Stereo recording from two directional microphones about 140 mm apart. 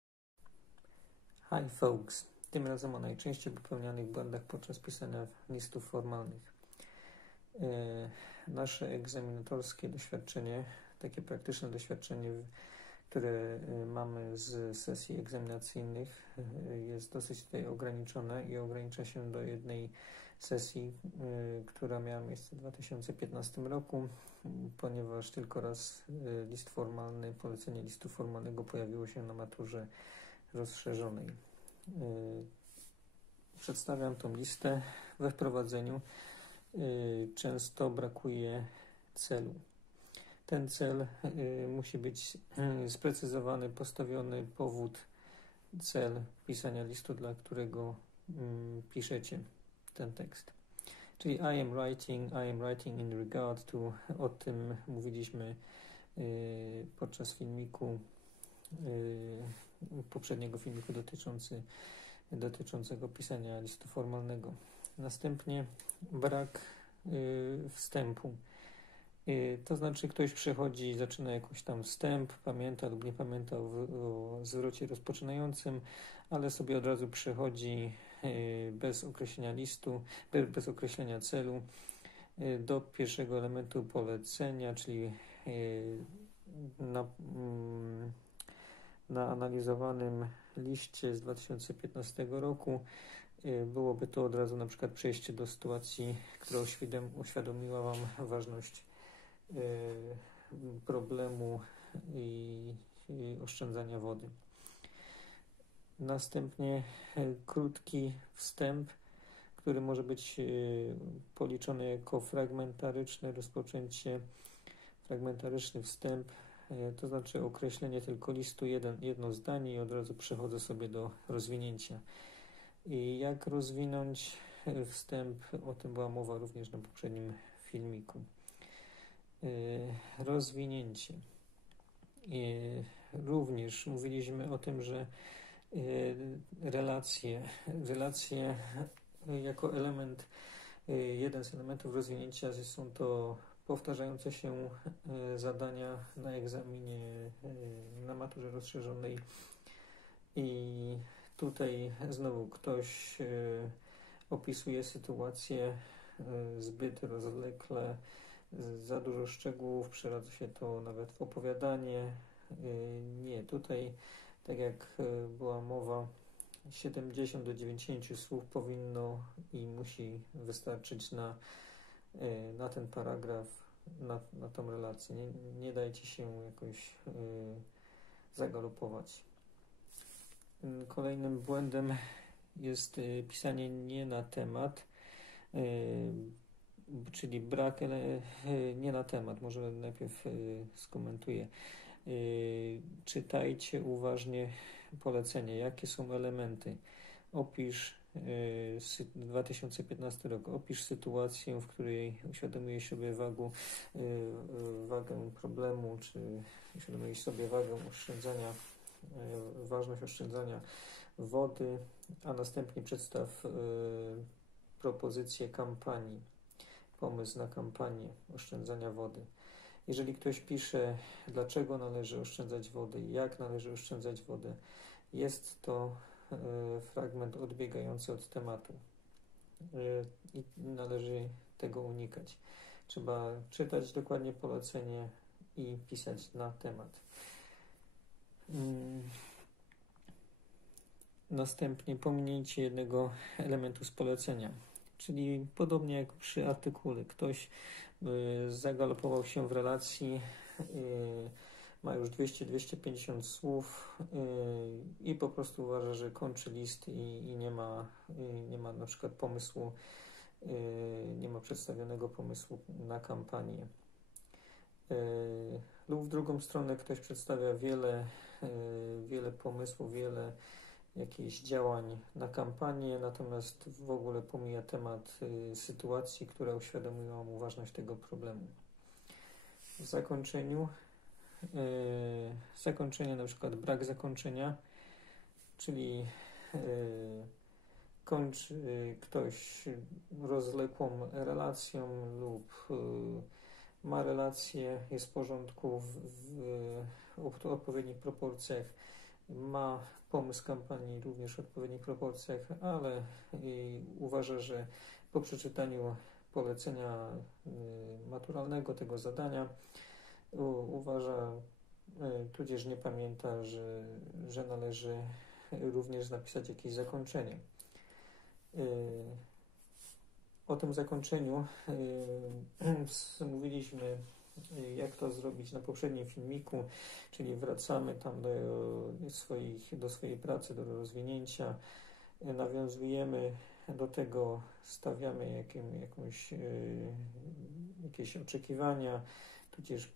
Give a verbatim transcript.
Hi folks, tym razem o najczęściej popełnianych błędach podczas pisania listów formalnych. Yy, nasze egzaminatorskie doświadczenie, takie praktyczne doświadczenie, które mamy z sesji egzaminacyjnych, jest dosyć tutaj ograniczone i ogranicza się do jednej sesji, yy, która miała miejsce w dwa tysiące piętnastym roku, ponieważ tylko raz yy, list formalny, polecenie listu formalnego pojawiło się na maturze rozszerzonej. Yy, przedstawiam tą listę we wprowadzeniu. Yy, często brakuje celu. Ten cel yy, musi być yy, sprecyzowany, postawiony powód, cel pisania listu, dla którego yy, piszecie ten tekst. Czyli I am writing, I am writing in regard to, o tym mówiliśmy yy, podczas filmiku, yy, poprzedniego filmiku dotyczący, dotyczącego pisania listu formalnego. Następnie brak yy, wstępu. Yy, to znaczy ktoś przychodzi, zaczyna jakoś tam wstęp, pamięta lub nie pamięta o, o zwrocie rozpoczynającym, ale sobie od razu przychodzi yy, bez określenia listu, bez, bez określenia celu yy, do pierwszego elementu polecenia, czyli yy, na yy, Na analizowanym liście z dwa tysiące piętnastego roku byłoby to od razu na przykład przejście do sytuacji, która uświadomiła Wam ważność problemu i oszczędzania wody. Następnie krótki wstęp, który może być policzony jako fragmentaryczne rozpoczęcie, fragmentaryczny wstęp. To znaczy określenie tylko listu, jeden, jedno zdanie i od razu przechodzę sobie do rozwinięcia. I jak rozwinąć wstęp, o tym była mowa również na poprzednim filmiku. Rozwinięcie. Również mówiliśmy o tym, że relacje, relacje jako element, jeden z elementów rozwinięcia są to powtarzające się zadania na egzaminie na maturze rozszerzonej i tutaj znowu ktoś opisuje sytuację zbyt rozwlekle, za dużo szczegółów, przeradza się to nawet w opowiadanie. Nie, tutaj tak jak była mowa, siedemdziesiąt do dziewięćdziesięciu słów powinno i musi wystarczyć na na ten paragraf, na, na tą relację. Nie, nie dajcie się jakoś yy, zagalopować. Kolejnym błędem jest pisanie nie na temat, czyli brak nie na temat. Może najpierw skomentuję. Czytajcie uważnie polecenie. Jakie są elementy? Opisz dwa tysiące piętnasty rok. Opisz sytuację, w której uświadomiłeś sobie wagę, wagę problemu, czy uświadomiłeś sobie wagę oszczędzania, ważność oszczędzania wody, a następnie przedstaw propozycję kampanii, pomysł na kampanię oszczędzania wody. Jeżeli ktoś pisze, dlaczego należy oszczędzać wodę, jak należy oszczędzać wodę, jest to fragment odbiegający od tematu i należy tego unikać. Trzeba czytać dokładnie polecenie i pisać na temat. Następnie pominięcie jednego elementu z polecenia, czyli podobnie jak przy artykule. Ktoś zagalopował się w relacji, ma już dwieście do dwustu pięćdziesięciu słów i po prostu uważa, że kończy list i, i nie ma, i nie ma na przykład pomysłu, nie ma przedstawionego pomysłu na kampanię. Lub w drugą stronę ktoś przedstawia wiele, wiele pomysłów, wiele jakichś działań na kampanię, natomiast w ogóle pomija temat sytuacji, która uświadomiła mu ważność tego problemu. W zakończeniu zakończenie, na przykład brak zakończenia, czyli kończy ktoś rozwlekłą relacją lub ma relację, jest w porządku w, w, w odpowiednich proporcjach, ma pomysł kampanii również w odpowiednich proporcjach, ale uważa, że po przeczytaniu polecenia maturalnego tego zadania u, uważa, tudzież nie pamięta, że, że należy również napisać jakieś zakończenie. O tym zakończeniu yy, mówiliśmy, jak to zrobić na poprzednim filmiku, czyli wracamy tam do, swoich, do swojej pracy, do rozwinięcia, nawiązujemy do tego, stawiamy jakim, jakąś, yy, jakieś oczekiwania, tudzież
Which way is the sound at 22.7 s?
25° right (ahead or behind).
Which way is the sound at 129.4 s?
40° right (ahead or behind).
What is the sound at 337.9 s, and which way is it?
Speech, 25° right (ahead or behind).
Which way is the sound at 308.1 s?
30° right (ahead or behind).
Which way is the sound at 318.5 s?
25° right (ahead or behind).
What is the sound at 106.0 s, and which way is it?
Speech, 35° right (ahead or behind).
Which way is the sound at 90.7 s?
25° right (ahead or behind).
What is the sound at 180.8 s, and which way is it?
Speech, 30° right (ahead or behind).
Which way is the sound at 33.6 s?
25° right (ahead or behind).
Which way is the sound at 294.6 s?
35° right (ahead or behind).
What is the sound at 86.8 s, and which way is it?
Speech, 25° right (ahead or behind).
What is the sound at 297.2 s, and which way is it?
Speech, 30° right (ahead or behind).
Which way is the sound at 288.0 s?
30° right (ahead or behind).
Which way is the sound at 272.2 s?
30° right (ahead or behind).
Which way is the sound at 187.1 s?
45° right (ahead or behind).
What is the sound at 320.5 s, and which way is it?
Speech, 30° right (ahead or behind).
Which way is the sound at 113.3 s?
40° right (ahead or behind).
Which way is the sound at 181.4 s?
35° right (ahead or behind).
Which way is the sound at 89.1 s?
25° right (ahead or behind).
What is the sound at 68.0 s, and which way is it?
Speech, 40° right (ahead or behind).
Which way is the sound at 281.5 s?
40° right (ahead or behind).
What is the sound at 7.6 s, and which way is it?
Speech, 30° right (ahead or behind).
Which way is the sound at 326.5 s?
35° right (ahead or behind).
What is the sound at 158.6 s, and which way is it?
Speech, 30° right (ahead or behind).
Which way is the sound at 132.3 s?
40° right (ahead or behind).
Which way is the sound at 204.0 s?
30° right (ahead or behind).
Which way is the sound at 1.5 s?
25° right (ahead or behind).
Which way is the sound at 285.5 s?
30° right (ahead or behind).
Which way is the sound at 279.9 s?
25° right (ahead or behind).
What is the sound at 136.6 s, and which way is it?
Speech, 45° right (ahead or behind).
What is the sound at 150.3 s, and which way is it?
Speech, 30° right (ahead or behind).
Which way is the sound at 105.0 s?
35° right (ahead or behind).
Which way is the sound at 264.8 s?
30° right (ahead or behind).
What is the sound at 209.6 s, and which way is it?
Speech, 30° right (ahead or behind).